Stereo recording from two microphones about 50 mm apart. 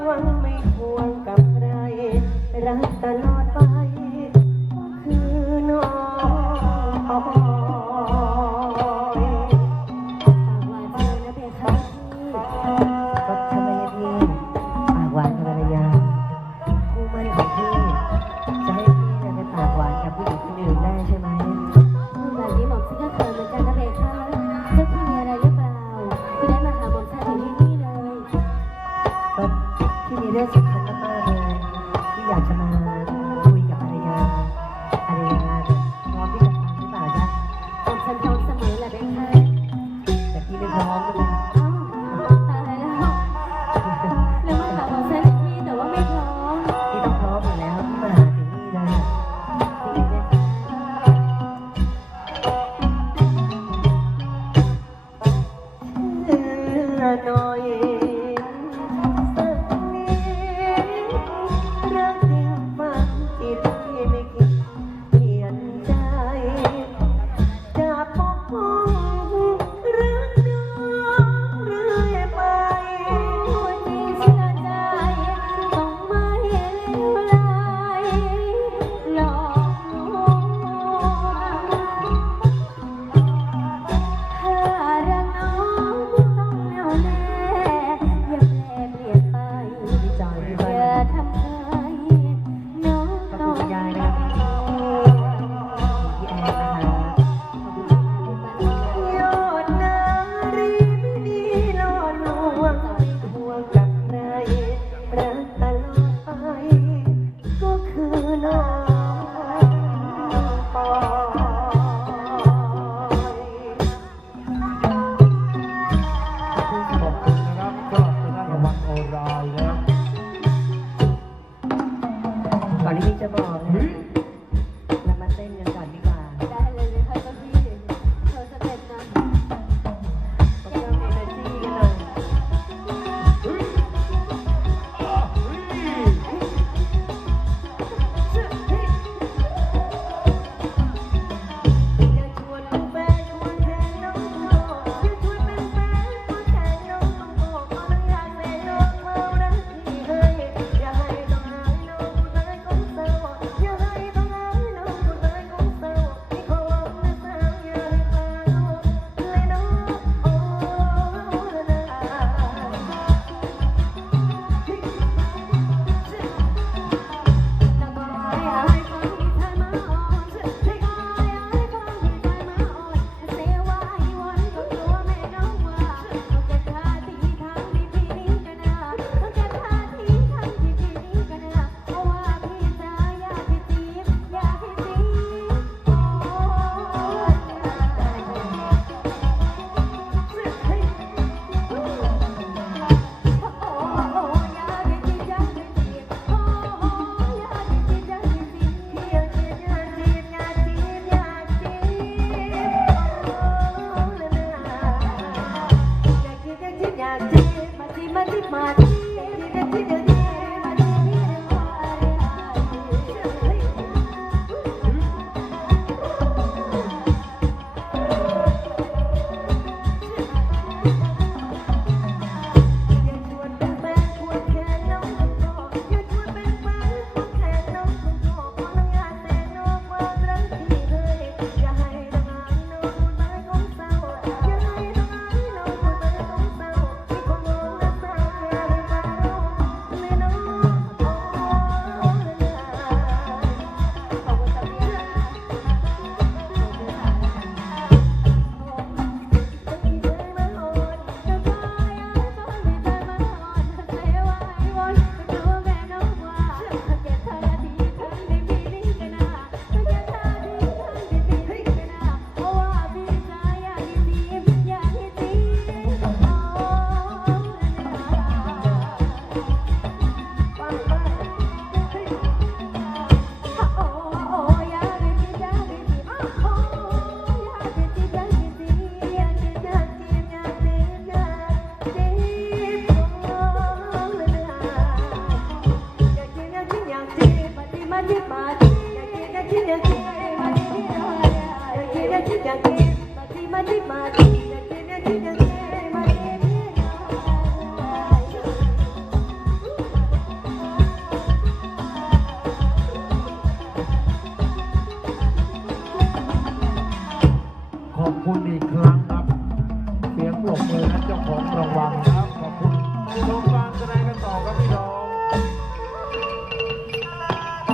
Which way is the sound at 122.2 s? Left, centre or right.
Centre.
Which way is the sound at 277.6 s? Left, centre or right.
Centre.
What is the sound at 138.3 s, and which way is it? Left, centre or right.
Music, centre.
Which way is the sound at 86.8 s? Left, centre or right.
Centre.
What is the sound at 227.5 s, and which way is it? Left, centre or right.
Music, centre.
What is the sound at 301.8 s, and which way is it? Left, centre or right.
Music, centre.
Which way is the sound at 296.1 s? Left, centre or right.
Left.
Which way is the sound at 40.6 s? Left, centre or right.
Centre.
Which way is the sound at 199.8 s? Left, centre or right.
Centre.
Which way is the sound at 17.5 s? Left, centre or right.
Centre.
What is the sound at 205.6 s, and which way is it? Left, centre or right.
Music, centre.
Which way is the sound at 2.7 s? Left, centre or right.
Centre.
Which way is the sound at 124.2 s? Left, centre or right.
Left.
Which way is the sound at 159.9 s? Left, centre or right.
Centre.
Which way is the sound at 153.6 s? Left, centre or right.
Centre.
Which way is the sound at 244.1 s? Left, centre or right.
Centre.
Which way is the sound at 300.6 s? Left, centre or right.
Centre.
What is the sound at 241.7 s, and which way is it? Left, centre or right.
Music, centre.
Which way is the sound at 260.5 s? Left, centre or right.
Centre.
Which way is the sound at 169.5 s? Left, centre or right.
Centre.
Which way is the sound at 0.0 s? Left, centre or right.
Centre.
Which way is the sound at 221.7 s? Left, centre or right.
Centre.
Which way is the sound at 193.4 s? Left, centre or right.
Centre.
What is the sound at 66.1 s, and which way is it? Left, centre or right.
Music, centre.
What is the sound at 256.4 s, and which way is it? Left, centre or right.
Music, centre.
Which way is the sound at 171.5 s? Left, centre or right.
Centre.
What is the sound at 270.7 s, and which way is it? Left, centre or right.
Music, centre.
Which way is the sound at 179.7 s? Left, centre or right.
Centre.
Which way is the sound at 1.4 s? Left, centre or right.
Centre.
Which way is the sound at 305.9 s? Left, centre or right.
Centre.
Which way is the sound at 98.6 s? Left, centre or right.
Centre.